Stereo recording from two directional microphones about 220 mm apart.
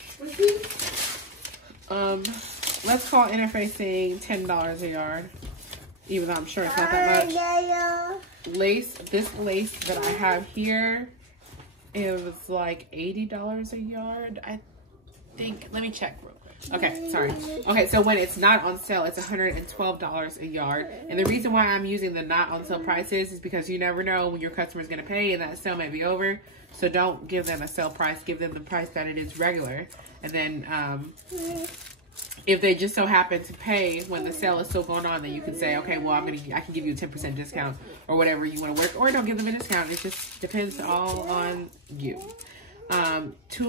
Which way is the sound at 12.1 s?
45° right (ahead or behind).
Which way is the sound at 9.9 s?
30° right (ahead or behind).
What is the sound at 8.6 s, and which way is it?
Speech, 40° right (ahead or behind).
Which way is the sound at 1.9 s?
40° right (ahead or behind).